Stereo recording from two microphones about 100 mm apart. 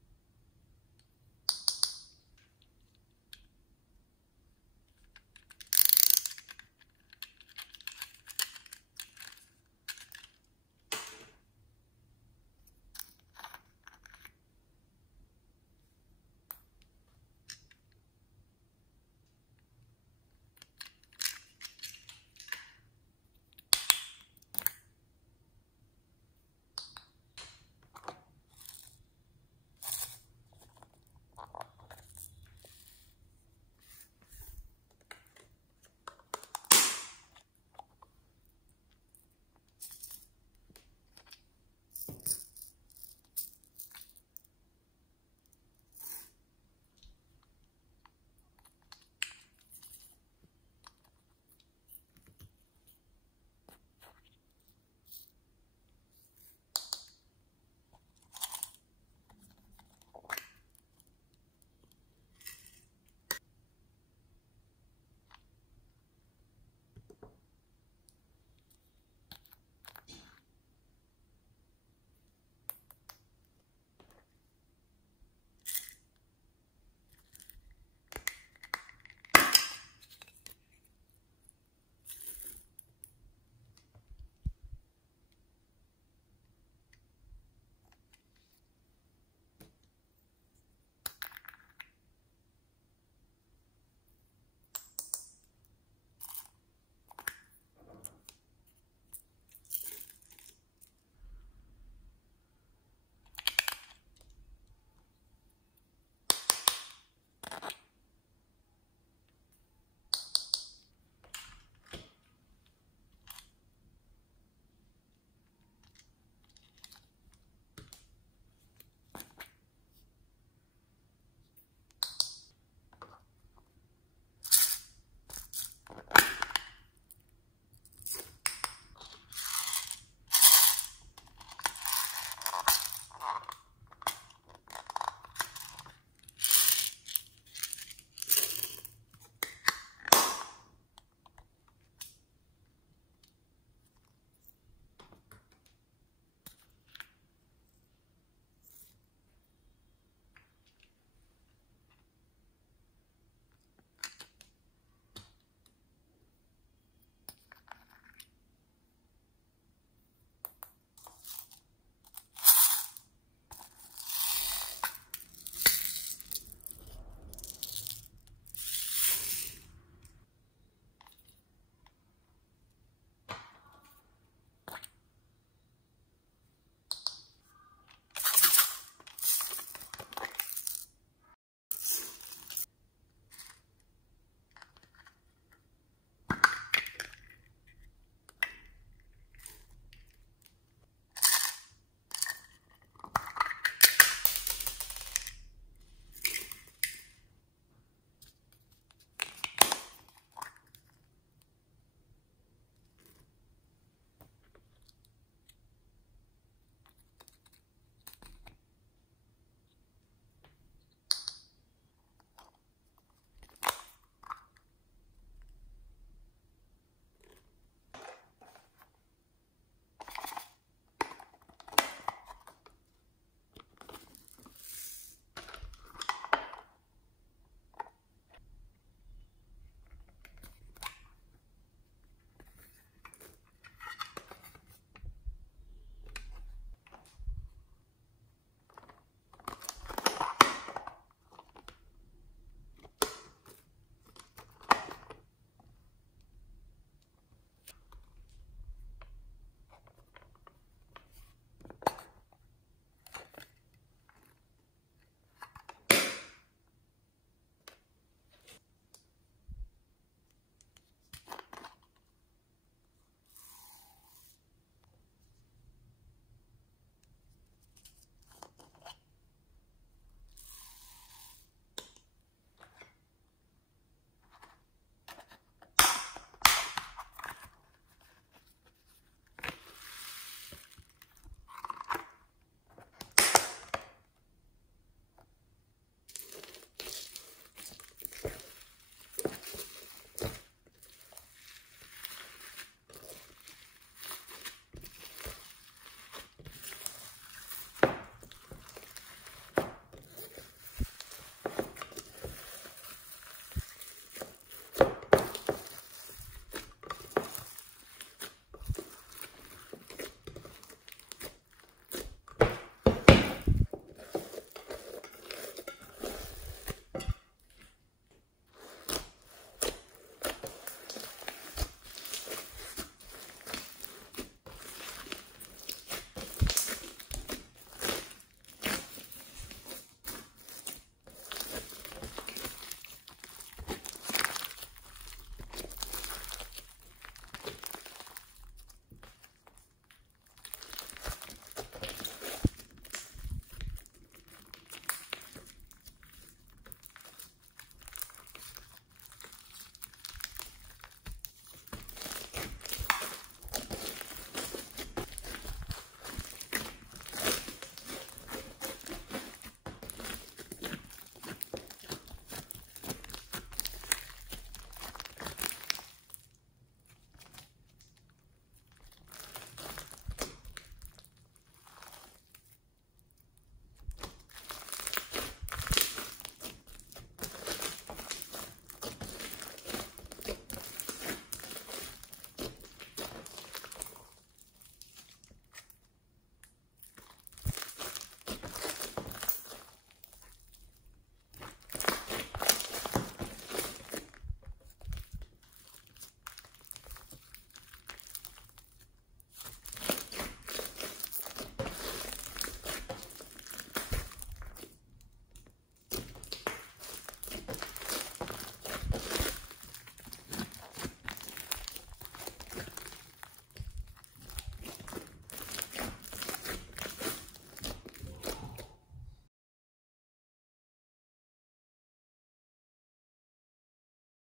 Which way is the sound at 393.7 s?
20° left (ahead or behind).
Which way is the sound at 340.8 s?
Centre (ahead or behind).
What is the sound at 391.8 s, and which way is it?
Walk, 25° left (ahead or behind).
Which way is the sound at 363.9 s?
20° left (ahead or behind).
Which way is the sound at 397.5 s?
25° left (ahead or behind).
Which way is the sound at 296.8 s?
20° left (ahead or behind).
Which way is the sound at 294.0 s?
15° left (ahead or behind).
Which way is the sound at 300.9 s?
5° left (ahead or behind).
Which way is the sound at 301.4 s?
10° right (ahead or behind).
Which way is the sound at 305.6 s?
35° left (ahead or behind).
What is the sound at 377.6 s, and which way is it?
Crumpling, 15° left (ahead or behind).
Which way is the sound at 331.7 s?
5° left (ahead or behind).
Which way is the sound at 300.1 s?
35° left (ahead or behind).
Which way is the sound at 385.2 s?
15° left (ahead or behind).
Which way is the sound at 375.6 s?
15° left (ahead or behind).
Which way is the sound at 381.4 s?
15° left (ahead or behind).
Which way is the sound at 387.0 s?
20° left (ahead or behind).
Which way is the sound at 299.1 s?
15° left (ahead or behind).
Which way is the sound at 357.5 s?
Centre (ahead or behind).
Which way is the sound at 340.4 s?
15° left (ahead or behind).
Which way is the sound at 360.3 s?
Centre (ahead or behind).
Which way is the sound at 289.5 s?
35° left (ahead or behind).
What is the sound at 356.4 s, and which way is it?
Crumpling, 15° left (ahead or behind).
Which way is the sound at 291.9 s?
10° left (ahead or behind).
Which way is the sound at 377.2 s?
5° right (ahead or behind).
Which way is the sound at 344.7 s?
15° left (ahead or behind).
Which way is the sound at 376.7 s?
5° left (ahead or behind).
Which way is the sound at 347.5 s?
20° left (ahead or behind).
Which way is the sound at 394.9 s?
25° left (ahead or behind).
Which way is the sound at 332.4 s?
5° left (ahead or behind).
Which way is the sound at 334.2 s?
5° left (ahead or behind).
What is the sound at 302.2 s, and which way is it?
Boat, 15° left (ahead or behind).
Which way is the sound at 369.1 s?
5° right (ahead or behind).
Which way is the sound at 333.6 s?
15° left (ahead or behind).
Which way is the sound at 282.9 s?
Centre (ahead or behind).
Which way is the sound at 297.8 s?
Centre (ahead or behind).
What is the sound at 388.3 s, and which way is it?
Crumpling, 5° left (ahead or behind).